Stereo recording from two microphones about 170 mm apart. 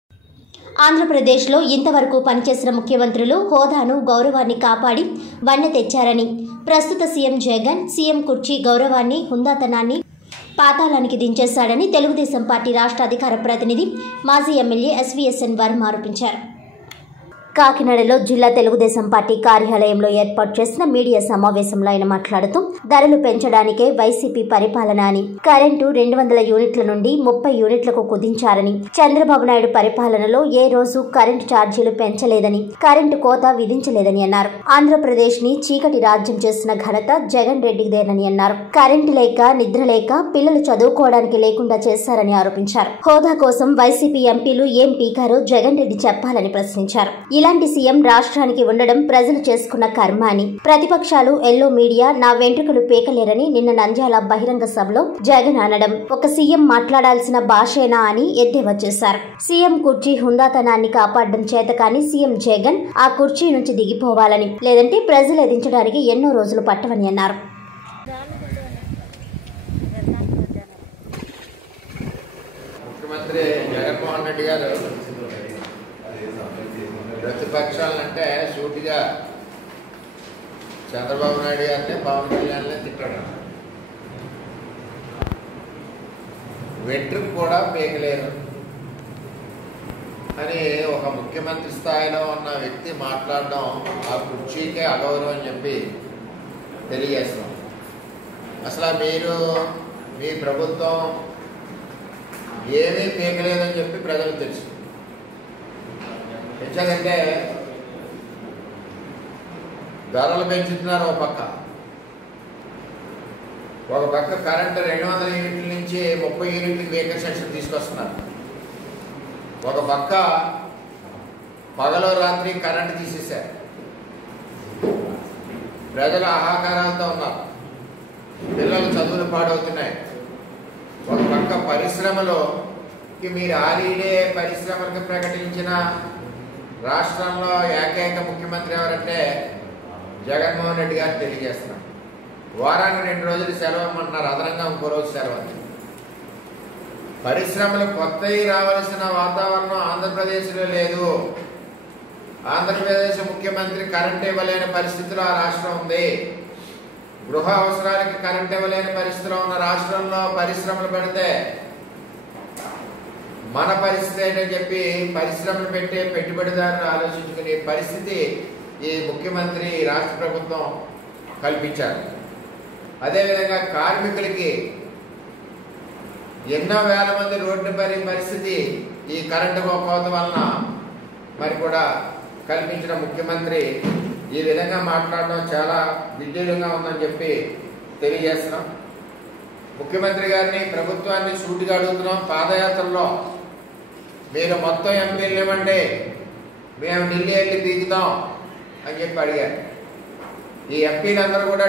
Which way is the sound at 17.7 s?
10° left (ahead or behind).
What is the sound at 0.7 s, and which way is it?
A woman's voice, 40° left (ahead or behind).